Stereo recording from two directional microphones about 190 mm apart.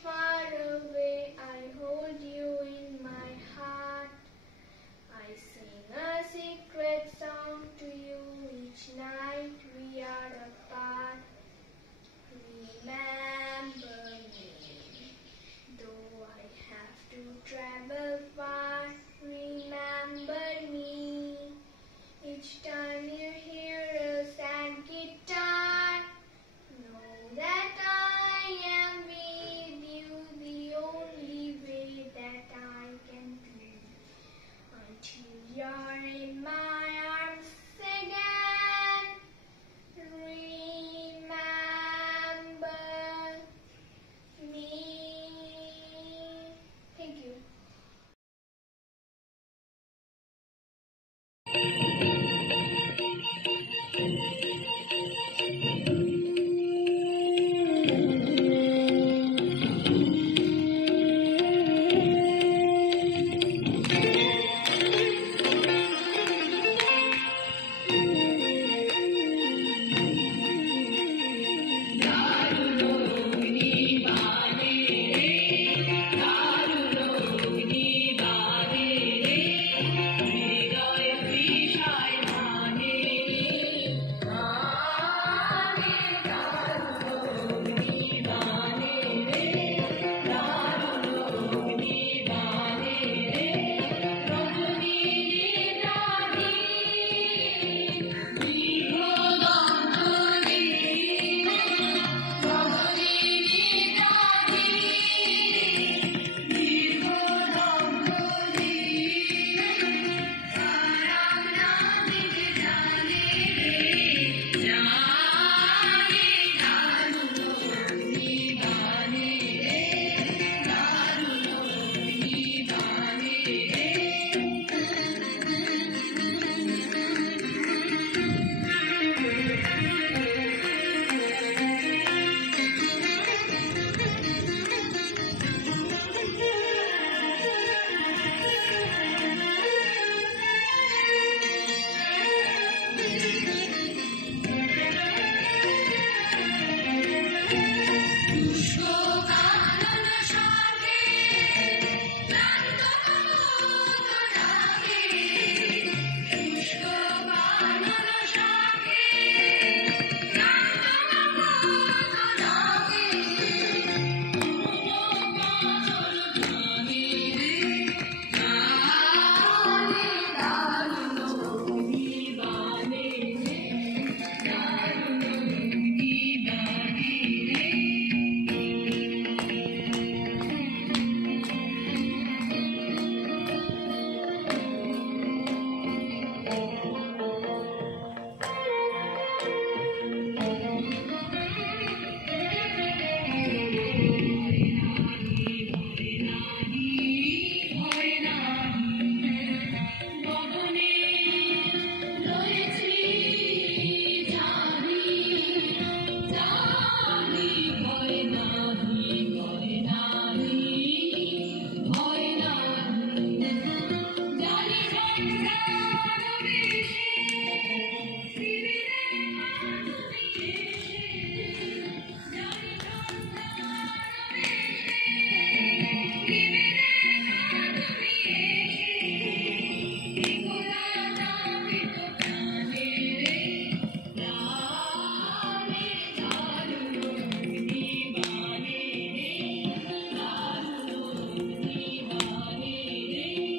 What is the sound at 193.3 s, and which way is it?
Music, 50° right (ahead or behind).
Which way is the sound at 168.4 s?
55° left (ahead or behind).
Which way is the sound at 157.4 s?
40° left (ahead or behind).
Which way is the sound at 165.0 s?
65° left (ahead or behind).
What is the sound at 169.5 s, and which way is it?
Music, 20° left (ahead or behind).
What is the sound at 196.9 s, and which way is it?
Music, 55° right (ahead or behind).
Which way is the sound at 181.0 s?
55° right (ahead or behind).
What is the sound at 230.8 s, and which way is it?
Music, 60° right (ahead or behind).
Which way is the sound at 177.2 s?
50° right (ahead or behind).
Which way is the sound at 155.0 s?
45° left (ahead or behind).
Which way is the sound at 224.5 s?
55° right (ahead or behind).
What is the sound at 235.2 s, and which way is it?
Music, 45° right (ahead or behind).